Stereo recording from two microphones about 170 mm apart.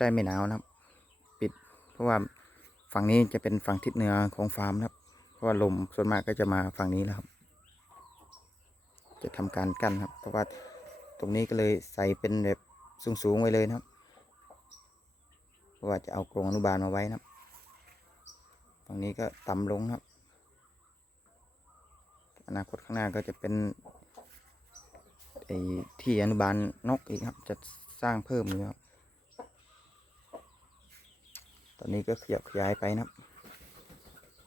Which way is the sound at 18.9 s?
20° left (ahead or behind).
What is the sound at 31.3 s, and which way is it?
Speech, 20° left (ahead or behind).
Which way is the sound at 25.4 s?
5° left (ahead or behind).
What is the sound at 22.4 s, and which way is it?
Speech, 15° left (ahead or behind).